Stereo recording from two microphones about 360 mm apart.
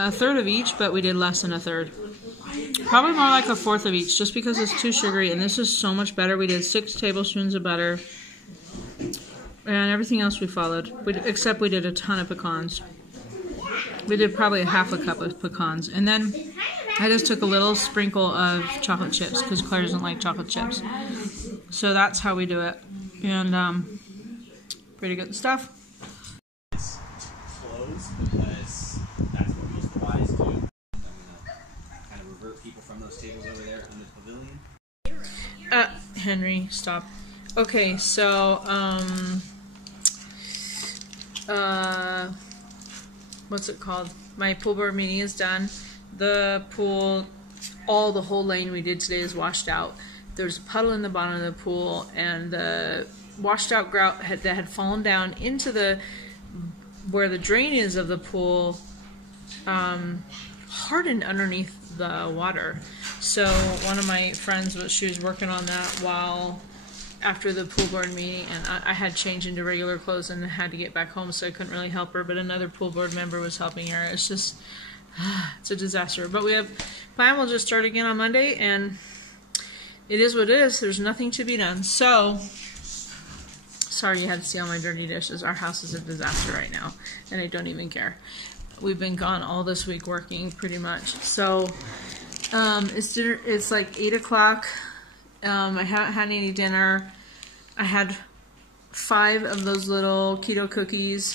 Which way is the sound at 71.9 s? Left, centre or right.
Left.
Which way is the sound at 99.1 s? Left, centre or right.
Centre.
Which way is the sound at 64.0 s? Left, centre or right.
Left.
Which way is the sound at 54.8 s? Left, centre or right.
Centre.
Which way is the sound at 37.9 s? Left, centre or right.
Centre.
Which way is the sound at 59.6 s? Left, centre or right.
Left.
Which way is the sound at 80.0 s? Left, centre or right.
Centre.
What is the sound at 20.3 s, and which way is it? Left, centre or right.
Speech, centre.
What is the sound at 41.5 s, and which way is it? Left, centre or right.
Speech, centre.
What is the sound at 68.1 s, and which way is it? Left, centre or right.
Speech, centre.